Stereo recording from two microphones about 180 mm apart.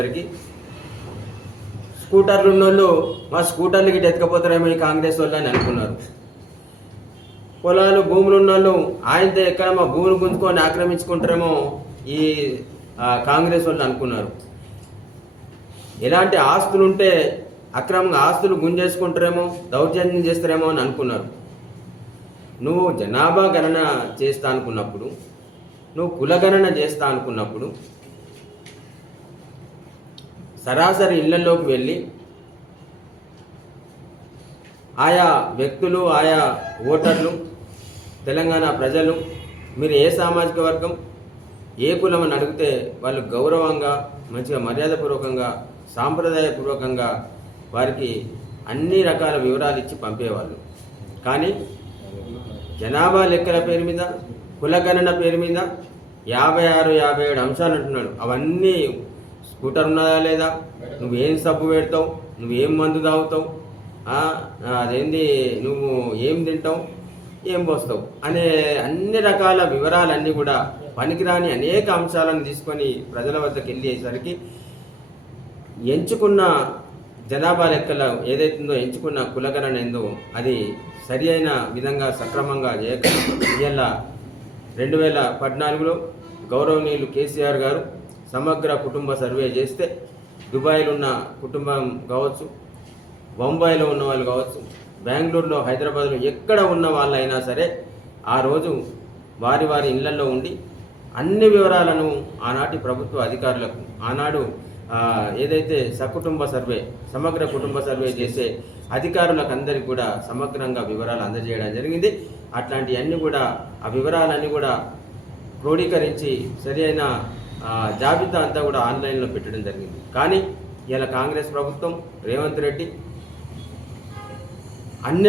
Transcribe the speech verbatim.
స్కూటర్లు ఉన్నోళ్ళు మా స్కూటర్లు గిట్ట ఎత్తుకపోతారేమో ఈ కాంగ్రెస్ వాళ్ళు అని అనుకున్నారు. పొలాలు భూములు ఉన్నోళ్ళు ఆయనతో ఎక్కడ మా భూములు గుంజుకొని ఆక్రమించుకుంటారేమో ఈ కాంగ్రెస్ వాళ్ళు అనుకున్నారు. ఎలాంటి ఆస్తులు ఉంటే అక్రమంగా ఆస్తులు గుంజేసుకుంటారేమో దౌర్జన్యం చేస్తారేమో అని అనుకున్నారు. నువ్వు జనాభా గణన చేస్తా అనుకున్నప్పుడు, నువ్వు కులగణన చేస్తా అనుకున్నప్పుడు సరాసరి ఇళ్లలోకి వెళ్ళి ఆయా వ్యక్తులు, ఆయా ఓటర్లు, తెలంగాణ ప్రజలు మీరు ఏ సామాజిక వర్గం, ఏ కులం అని అడిగితే వాళ్ళు గౌరవంగా, మంచిగా మర్యాదపూర్వకంగా, సాంప్రదాయపూర్వకంగా వారికి అన్ని రకాల వివరాలు ఇచ్చి పంపేవాళ్ళు. కానీ జనాభా లెక్కల పేరు మీద, కులగణన పేరు మీద యాభై ఆరు యాభై ఏడు అంశాలు అంటున్నాడు. అవన్నీ స్కూటర్ ఉన్నదా లేదా, నువ్వేం సబ్బు పెడతావు, నువ్వేం మందు తాగుతావు, అదేంది నువ్వు ఏం తింటావు, ఏం పోస్తావు అనే అన్ని రకాల వివరాలన్నీ కూడా పనికిరాని అనేక అంశాలను తీసుకొని ప్రజల వద్దకు వెళ్ళేసరికి ఎంచుకున్న జనాభా లెక్కల ఏదైతుందో ఎంచుకున్న కులగణన ఏందో అది సరి అయిన విధంగా సక్రమంగా చేయక ఇవాళ రెండు వేల పద్నాలుగులో గౌరవనీయులు కేసీఆర్ గారు సమగ్ర కుటుంబ సర్వే చేస్తే దుబాయ్లో ఉన్న కుటుంబం కావచ్చు, బొంబాయిలో ఉన్న వాళ్ళు కావచ్చు, బెంగళూరులో, హైదరాబాద్లో ఎక్కడ ఉన్న వాళ్ళైనా సరే ఆ రోజు వారి వారి ఇళ్లలో ఉండి అన్ని వివరాలను ఆనాటి ప్రభుత్వ అధికారులకు, ఆనాడు ఏదైతే సకుటుంబ సర్వే సమగ్ర కుటుంబ సర్వే చేసే అధికారులకు అందరికీ కూడా సమగ్రంగా వివరాలు అందజేయడం జరిగింది. అట్లాంటివన్నీ కూడా ఆ వివరాలన్నీ కూడా క్రోడీకరించి సరి అయిన జాబితా అంతా కూడా ఆన్లైన్లో పెట్టడం జరిగింది. కానీ ఇలా కాంగ్రెస్ ప్రభుత్వం, రేవంత్ రెడ్డి అన్ని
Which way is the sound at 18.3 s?
45° left (ahead or behind).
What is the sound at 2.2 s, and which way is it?
A man's voice, 15° left (ahead or behind).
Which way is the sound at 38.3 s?
15° left (ahead or behind).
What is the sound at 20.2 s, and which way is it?
A man's voice, 15° left (ahead or behind).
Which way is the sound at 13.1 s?
15° left (ahead or behind).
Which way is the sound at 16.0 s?
15° left (ahead or behind).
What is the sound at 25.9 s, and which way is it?
A man's voice, 15° left (ahead or behind).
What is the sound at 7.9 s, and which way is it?
A man's voice, 15° left (ahead or behind).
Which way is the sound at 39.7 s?
15° left (ahead or behind).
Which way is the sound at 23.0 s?
15° left (ahead or behind).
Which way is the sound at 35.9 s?
15° left (ahead or behind).